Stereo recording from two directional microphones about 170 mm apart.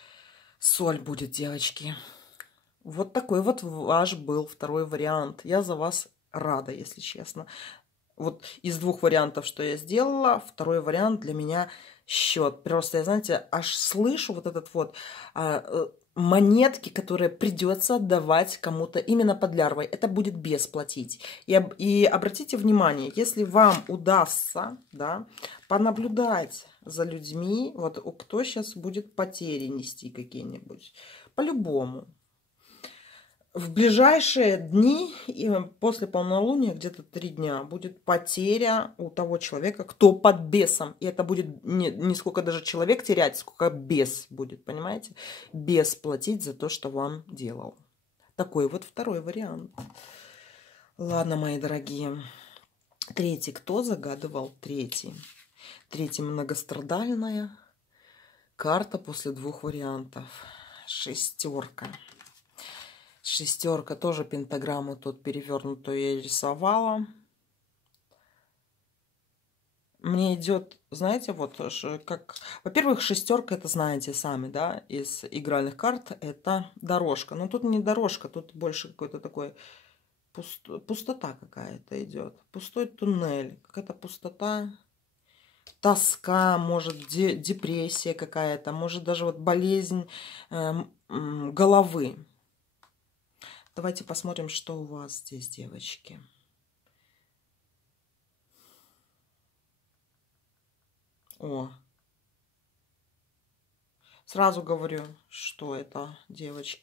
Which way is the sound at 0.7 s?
30° left (ahead or behind).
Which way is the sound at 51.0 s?
35° left (ahead or behind).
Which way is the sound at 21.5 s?
30° left (ahead or behind).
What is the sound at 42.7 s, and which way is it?
Speech, 20° left (ahead or behind).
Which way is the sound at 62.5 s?
30° left (ahead or behind).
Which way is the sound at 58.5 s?
25° left (ahead or behind).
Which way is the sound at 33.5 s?
35° left (ahead or behind).